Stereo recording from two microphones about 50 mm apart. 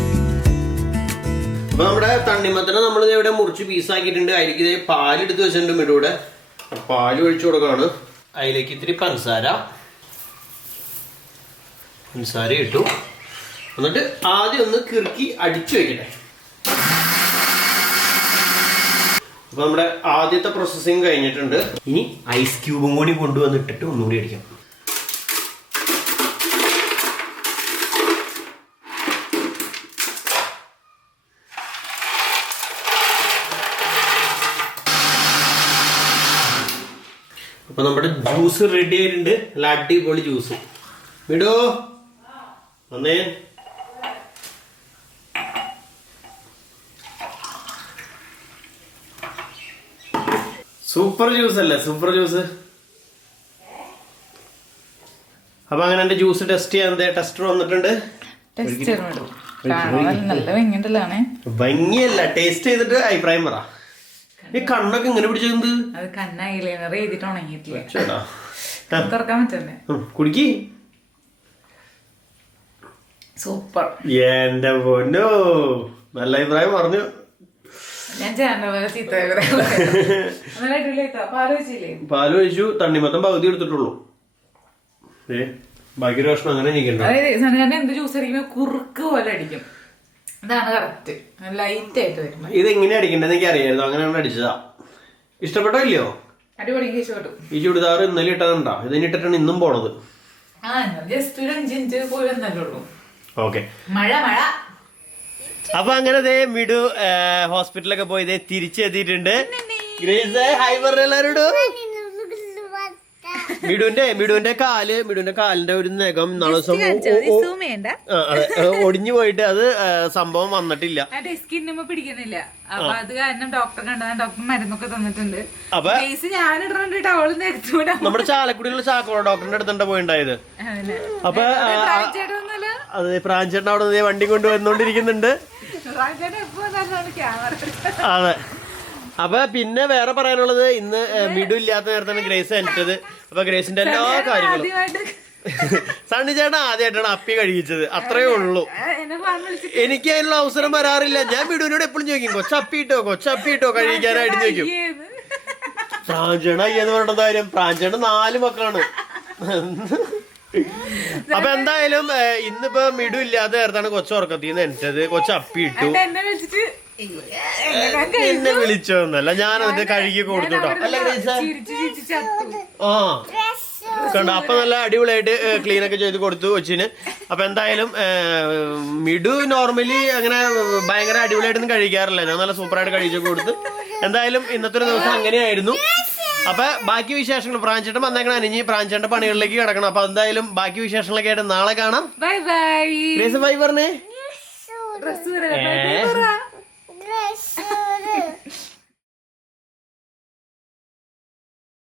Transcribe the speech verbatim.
അപ്പൊ നമ്മുടെ തണ്ണിമത്തനെ നമ്മൾ ഇവിടെ മുറിച്ച് പീസാക്കിയിട്ടുണ്ട്. അതിലേക്ക് ഇതേ പാലെടുത്ത് വെച്ചിട്ടുണ്ട്. ഇവിടെ പാല് ഒഴിച്ചു കൊടുക്കാണ്. അതിലേക്ക് ഇത്തിരി പഞ്ചസാര പഞ്ചസാര ഇട്ടു. എന്നിട്ട് ആദ്യം ഒന്ന് കിറുക്കി അടിച്ചു വെക്കട്ടെ. അപ്പൊ നമ്മുടെ ആദ്യത്തെ പ്രോസസ്സിങ് കഴിഞ്ഞിട്ടുണ്ട്. ഇനി ഐസ് ക്യൂബും കൂടി കൊണ്ടുവന്നിട്ടിട്ട് ഒന്നുകൂടി അടിക്കാം. അപ്പൊ നമ്മുടെ ജ്യൂസ് റെഡി ആയിട്ടുണ്ട്. നല്ല അടിപൊളി ജ്യൂസ്. വിടോ വന്നേ. സൂപ്പർ ജ്യൂസ് അല്ലേ? Super juice. അപ്പൊ അങ്ങനെ എന്റെ ജ്യൂസ് ടെസ്റ്റ് ചെയ്യാൻ ടെസ്റ്റർ വന്നിട്ടുണ്ട്. ഭംഗിയല്ല, ടേസ്റ്റ് ചെയ്തിട്ട് അഭിപ്രായം പറ. ഈ കണ്ണൊക്കെ ഇങ്ങനെ പിടിച്ചത് കുടിക്കി. സൂപ്പർ. എന്റെ പൊന്നോ, നല്ല അഭിപ്രായം പറഞ്ഞു. പാല് ഒഴിച്ചു. തണ്ണിമത്തം പകുതി എടുത്തിട്ടുള്ളൂ. ഏ ബാക്കി പ്രശ്നം അങ്ങനെ എന്ത് ജ്യൂസ് അടിക്കുമ്പോ കുറുക്ക് പോലെ അടിക്കും. ഇതാണ് കറക്റ്റ്. ലൈറ്റ് ആയിട്ട് വരും. ഇത് എങ്ങനെ അടിക്കണ്ടെന്ന് എനിക്ക് അറിയായിരുന്നു. അങ്ങനെയാണ് അടിച്ചതാ. ഇഷ്ടപ്പെട്ടോ ഇല്ലയോ? അടിപൊളി. ഇഷ്ടപ്പെട്ടു. ഈ ചുടിദാറ് ഇന്നലെ ഇട്ടതുണ്ടാ? ഇതിന് ഇട്ടിട്ടാണ് ഇന്നും പോണത്. ഓക്കെ. മഴ മഴ അപ്പൊ അങ്ങനെ ദേ മിഡു ഹോസ്പിറ്റലൊക്കെ പോയി ദേ തിരിച്ചെത്തിയിട്ടുണ്ട്. ഗ്രേസ് ഹൈ പറഞ്ഞ എല്ലാവരോടും. മിഡുവിന്റെ മിഡുവിന്റെ കാല് മിഡുവിന്റെ കാലിന്റെ ഒരു നഖം നാളെ ദിവസം ഒടിഞ്ഞു പോയിട്ട് അത് സംഭവം വന്നിട്ടില്ല. പിടിക്കുന്നില്ല. അപ്പൊ അത് കാരണം ഡോക്ടർ കണ്ടതാണ്. ഡോക്ടർ മരുന്നൊക്കെ തന്നിട്ടുണ്ട്. അപ്പൊ നമ്മുടെ ചാലക്കുടിയിലുള്ള ചാക്കോള ഡോക്ടറിന്റെ അടുത്തുണ്ട് പോയിണ്ടായത്. അപ്പൊ അത് പ്രാഞ്ചേട്ടൻ അവിടെ വണ്ടി കൊണ്ട് വന്നോണ്ടിരിക്കുന്നുണ്ട്. അതെ. അപ്പൊ പിന്നെ വേറെ പറയാനുള്ളത്, ഇന്ന് മിഡു ഇല്ലാത്ത നേരത്താണ് ഗ്രേസ് എനിച്ചത്. അപ്പൊ ഗ്രേസിന്റെ എല്ലാ കാര്യങ്ങളും സണ്ണി ചേട്ടൻ ആദ്യമായിട്ടാണ് അപ്പി കഴിച്ചത്. അത്രേ ഉള്ളൂ. എനിക്ക് അതിനുള്ള അവസരം വരാറില്ല. ഞാൻ മിഡുവിനോട് എപ്പോഴും ചോദിക്കും, കൊച്ചപ്പിട്ടോ കൊച്ചപ്പിട്ടോ കഴിക്കാനായിട്ട് ചോദിക്കും. പ്രാഞ്ചേണ എന്ന് പറഞ്ഞ കാര്യം, പ്രാഞ്ചേണ നാല് മക്കളാണ്. അപ്പൊ എന്തായാലും ഇന്നിപ്പോ മിഡു ഇല്ലാത്ത നേരത്താണ് കൊച്ചുറക്കത്തിന്ന് എനിച്ചത്. കൊച്ചപ്പി ഇട്ടു. എന്നെ വിളിച്ചോന്നല്ല, ഞാൻ അതിന്റെ കഴുകി കൊടുത്തുട്ടോ. ആ കണ്ടോ? അപ്പൊ നല്ല അടിപൊളിയായിട്ട് ക്ലീൻ ഒക്കെ ചെയ്ത് കൊടുത്തു കൊച്ചിന്. അപ്പൊ എന്തായാലും മിഡു നോർമലി അങ്ങനെ ഭയങ്കര അടിപൊളിയായിട്ടൊന്നും കഴിക്കാറില്ല. ഞാൻ നല്ല സൂപ്പറായിട്ട് കഴിച്ചു കൊടുത്ത്. എന്തായാലും ഇന്നത്തെ ഒരു ദിവസം അങ്ങനെയായിരുന്നു. അപ്പൊ ബാക്കി വിശേഷങ്ങൾ പ്രാഞ്ചേട്ടൻ വന്നേക്കണം. അനിഞ്ഞ് പ്രാഞ്ചേട്ടന്റെ പണികളിലേക്ക് കിടക്കണം. അപ്പൊ എന്തായാലും ബാക്കി വിശേഷങ്ങളൊക്കെ ആയിട്ട് നാളെ കാണാം. Bye bye. ഗ്രേസ് ബൈ പറഞ്ഞേ.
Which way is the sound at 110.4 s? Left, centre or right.
Centre.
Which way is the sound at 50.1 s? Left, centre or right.
Centre.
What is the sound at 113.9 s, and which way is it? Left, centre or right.
Speech, right.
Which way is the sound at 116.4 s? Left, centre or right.
Centre.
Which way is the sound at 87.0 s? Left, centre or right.
Left.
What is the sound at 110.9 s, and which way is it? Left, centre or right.
A man's voice, right.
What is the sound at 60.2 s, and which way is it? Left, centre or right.
A woman's voice, centre.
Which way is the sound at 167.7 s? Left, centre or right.
Centre.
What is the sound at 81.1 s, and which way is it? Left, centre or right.
A woman's voice, left.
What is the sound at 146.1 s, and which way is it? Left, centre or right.
A man's voice, centre.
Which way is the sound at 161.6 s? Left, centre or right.
Centre.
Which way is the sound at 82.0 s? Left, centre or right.
Centre.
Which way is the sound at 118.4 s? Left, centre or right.
Centre.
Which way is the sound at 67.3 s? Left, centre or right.
Centre.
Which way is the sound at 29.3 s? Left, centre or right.
Centre.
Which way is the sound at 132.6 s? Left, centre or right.
Centre.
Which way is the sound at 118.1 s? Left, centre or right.
Centre.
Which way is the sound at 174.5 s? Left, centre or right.
Right.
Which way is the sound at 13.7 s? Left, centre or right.
Centre.